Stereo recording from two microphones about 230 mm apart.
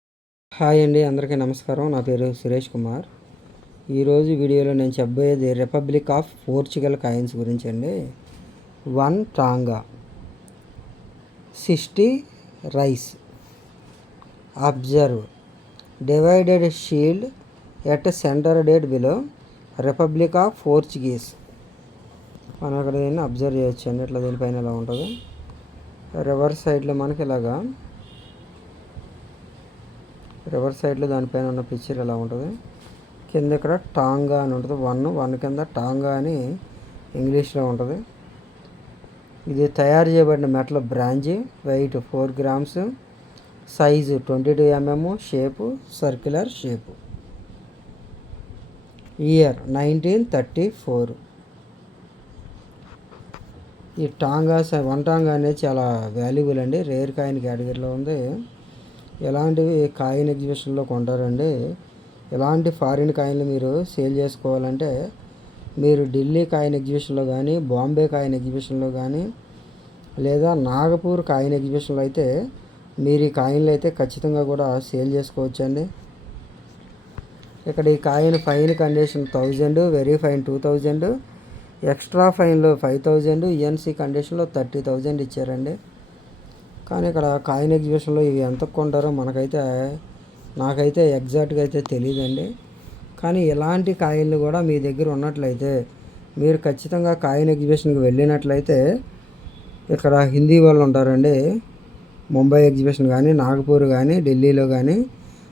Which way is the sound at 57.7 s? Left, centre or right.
Right.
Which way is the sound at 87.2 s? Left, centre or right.
Centre.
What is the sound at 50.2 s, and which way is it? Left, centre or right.
Speech, centre.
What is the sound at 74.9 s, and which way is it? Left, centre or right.
Speech, left.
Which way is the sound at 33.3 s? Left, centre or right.
Left.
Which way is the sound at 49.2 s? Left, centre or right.
Centre.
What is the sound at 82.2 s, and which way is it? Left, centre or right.
Speech, centre.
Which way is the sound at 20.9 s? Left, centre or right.
Left.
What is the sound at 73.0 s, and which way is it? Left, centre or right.
Speech, centre.